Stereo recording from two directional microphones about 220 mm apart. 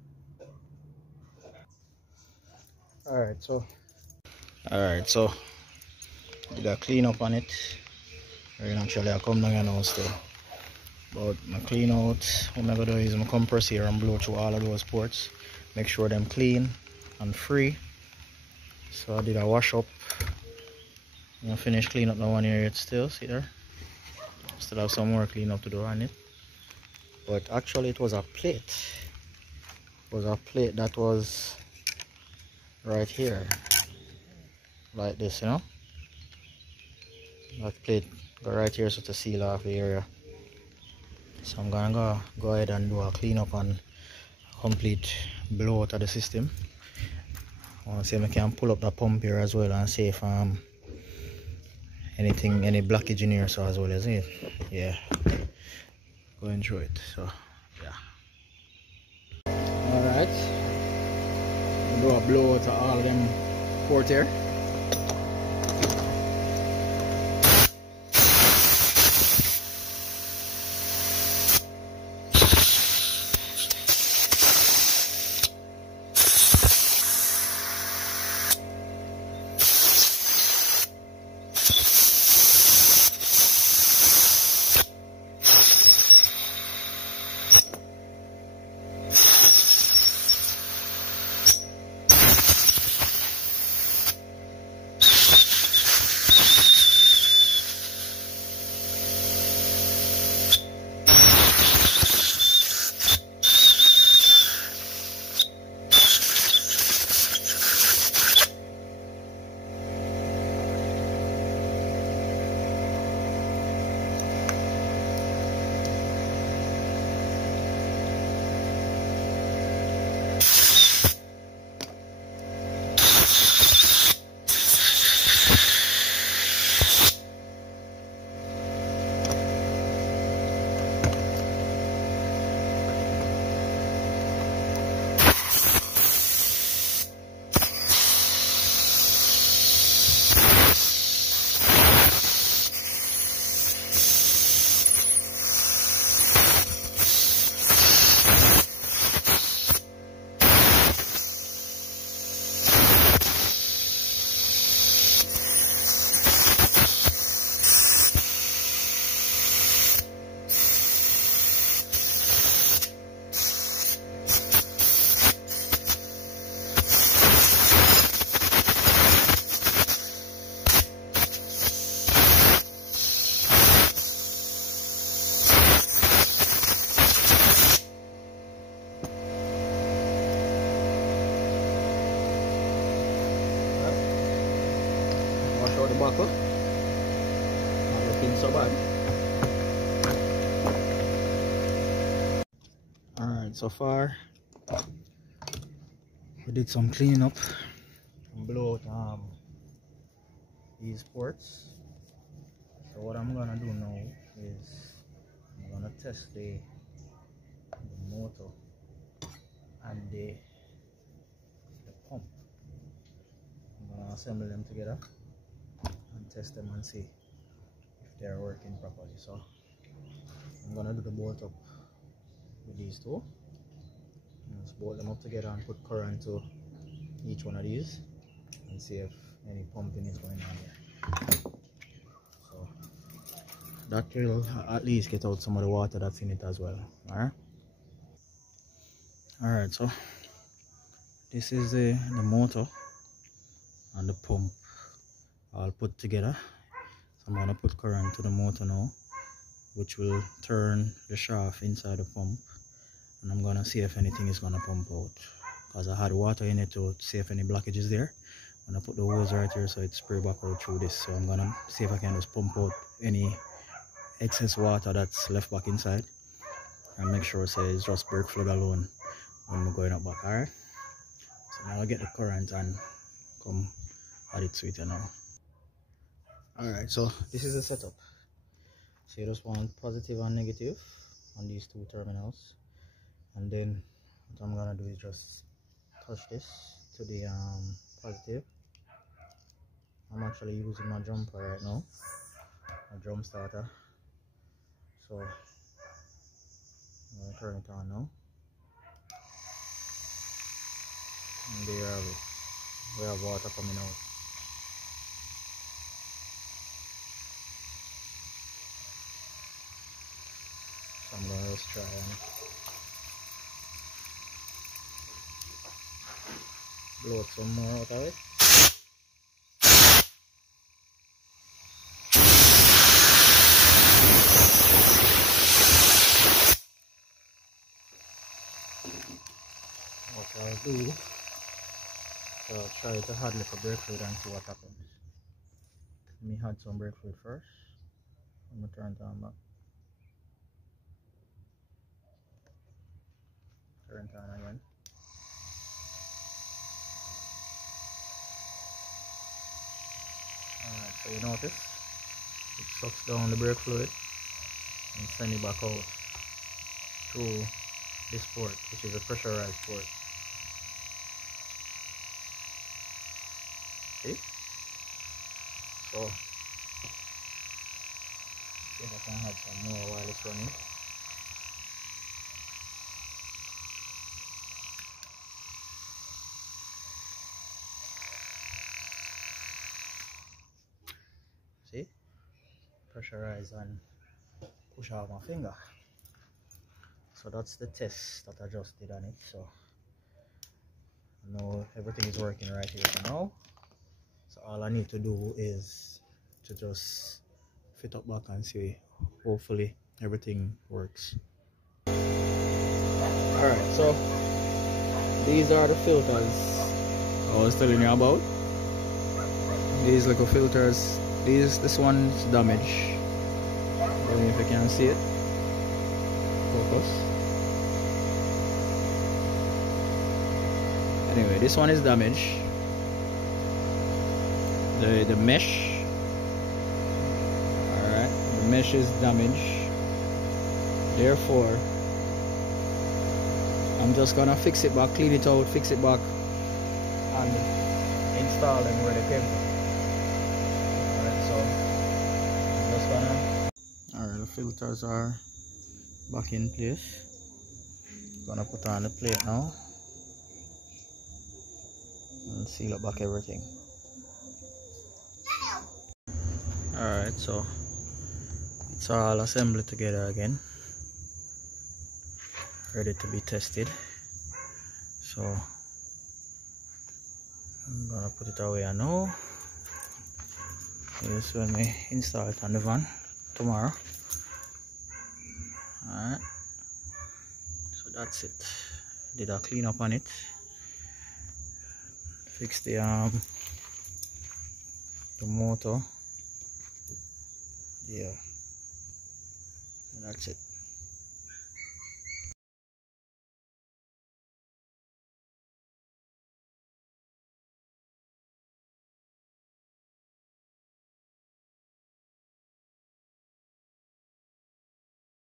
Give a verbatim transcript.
Alright, so Alright, so did I clean up on it? Right, actually I come down here now still. But I clean out. What I'm gonna do is I compress here and blow through all of those ports. Make sure them clean and free. So I did a wash up. I'm gonna finish clean up the one here yet still, see there? Still have some more clean up to do on it. But actually it was a plate. It was a plate that was right here. Like this, you know? That plate go right here so to seal off the area. So I'm gonna go, go ahead and do a clean up and complete blowout of the system. I want to see if I can pull up the pump here as well and see if um anything, any blockage in here so as well as it. Yeah, going through it. So yeah. Alright. Do a blowout of all of them port here. The buckle, not looking so bad. Alright, so far we did some cleaning up and blow out um, these ports. So what I'm gonna do now is I'm gonna test the, the motor and the, the pump. I'm gonna assemble them together and test them and see if they are working properly. So I'm gonna do the bolt up with these two. Just bolt them up together and put current to each one of these and see if any pumping is going on here. So that will at least get out some of the water that's in it as well. Alright. Alright, so this is the, the motor and the pump all put together. So I'm gonna put current to the motor now, which will turn the shaft inside the pump and I'm gonna see if anything is gonna pump out, because I had water in it to see if any blockage is there. I'm gonna put the hose right here so it spray back out through this. So I'm gonna see if I can just pump out any excess water that's left back inside and make sure say it's just brake fluid alone when we're going up back. Alright, so now I'll get the current and come add it to it now. Alright, so this is the setup. So you just want positive and negative on these two terminals, and then what I'm gonna do is just touch this to the um, positive. I'm actually using my jumper right now, my drum starter. So I'm gonna turn it on now, and there you have it. We have water coming out. So I'm gonna just try and blow some more out of it. What I'll do, so I'll try to add like a brake fluid and see what happens. Let me add some brake fluid first. I'm gonna turn it on back. Turn it on again. Alright, so you notice it sucks down the brake fluid and send it back out through this port, which is a pressurized port. Okay, so see if I can add some more while it's running. See, pressurize and push out my finger. So that's the test that I just did on it. So I know everything is working right here for now. So all I need to do is to just fit up back and see, hopefully everything works. Alright, so these are the filters I was telling you about. These little filters. These, this one's damaged. I don't know if you can see it. Focus. Anyway, this one is damaged. The the mesh. Alright, the mesh is damaged. Therefore, I'm just gonna fix it back, clean it out, fix it back, and install them where they came from. Alright, the filters are back in place. Gonna put on the plate now and seal up back everything. Alright, so it's all assembled together again, ready to be tested. So I'm gonna put it away now. This when we install it on the van tomorrow. Alright, so that's it. Did a clean up on it, fix the um the motor, yeah, and that's it.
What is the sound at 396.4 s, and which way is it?
Speech, 45° left (ahead or behind).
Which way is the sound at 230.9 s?
10° right (ahead or behind).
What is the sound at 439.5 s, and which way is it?
Mains hum, 35° left (ahead or behind).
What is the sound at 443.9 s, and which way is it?
Speech, 5° right (ahead or behind).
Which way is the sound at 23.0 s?
Centre (ahead or behind).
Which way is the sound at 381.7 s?
Centre (ahead or behind).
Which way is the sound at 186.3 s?
45° left (ahead or behind).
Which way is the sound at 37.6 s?
Centre (ahead or behind).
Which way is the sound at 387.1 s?
15° left (ahead or behind).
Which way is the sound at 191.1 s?
40° left (ahead or behind).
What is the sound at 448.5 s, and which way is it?
Speech, 5° right (ahead or behind).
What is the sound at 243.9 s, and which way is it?
Speech, 45° left (ahead or behind).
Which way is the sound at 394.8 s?
30° left (ahead or behind).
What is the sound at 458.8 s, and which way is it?
Speech, centre (ahead or behind).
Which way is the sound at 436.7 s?
35° left (ahead or behind).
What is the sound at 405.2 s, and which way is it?
Speech, 25° left (ahead or behind).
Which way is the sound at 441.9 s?
40° left (ahead or behind).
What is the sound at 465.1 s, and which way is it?
Speech, centre (ahead or behind).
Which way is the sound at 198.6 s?
30° left (ahead or behind).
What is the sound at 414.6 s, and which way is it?
Speech, 35° left (ahead or behind).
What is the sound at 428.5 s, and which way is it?
Speech, 35° left (ahead or behind).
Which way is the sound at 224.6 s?
15° left (ahead or behind).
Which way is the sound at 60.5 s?
35° left (ahead or behind).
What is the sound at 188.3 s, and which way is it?
Speech, 25° left (ahead or behind).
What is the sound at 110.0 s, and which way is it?
Vehicle, 40° left (ahead or behind).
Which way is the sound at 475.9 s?
Centre (ahead or behind).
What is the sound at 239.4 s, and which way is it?
Speech, 45° left (ahead or behind).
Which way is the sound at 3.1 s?
45° left (ahead or behind).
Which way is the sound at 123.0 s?
Centre (ahead or behind).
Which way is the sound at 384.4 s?
30° right (ahead or behind).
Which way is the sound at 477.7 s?
Centre (ahead or behind).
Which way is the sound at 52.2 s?
5° right (ahead or behind).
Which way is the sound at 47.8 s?
10° right (ahead or behind).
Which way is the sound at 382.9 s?
5° right (ahead or behind).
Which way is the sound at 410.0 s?
50° left (ahead or behind).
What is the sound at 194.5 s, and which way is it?
Biting, 20° left (ahead or behind).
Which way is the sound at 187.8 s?
45° left (ahead or behind).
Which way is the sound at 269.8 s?
45° left (ahead or behind).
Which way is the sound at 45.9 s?
Centre (ahead or behind).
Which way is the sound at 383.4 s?
20° right (ahead or behind).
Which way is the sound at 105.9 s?
Centre (ahead or behind).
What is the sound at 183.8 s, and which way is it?
Mains hum, 40° left (ahead or behind).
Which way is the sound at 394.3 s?
5° left (ahead or behind).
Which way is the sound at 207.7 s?
5° left (ahead or behind).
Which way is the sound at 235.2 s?
15° left (ahead or behind).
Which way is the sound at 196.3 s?
45° left (ahead or behind).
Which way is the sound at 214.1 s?
10° left (ahead or behind).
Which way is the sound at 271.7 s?
45° left (ahead or behind).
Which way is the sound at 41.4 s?
5° left (ahead or behind).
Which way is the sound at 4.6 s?
Centre (ahead or behind).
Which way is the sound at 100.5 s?
Centre (ahead or behind).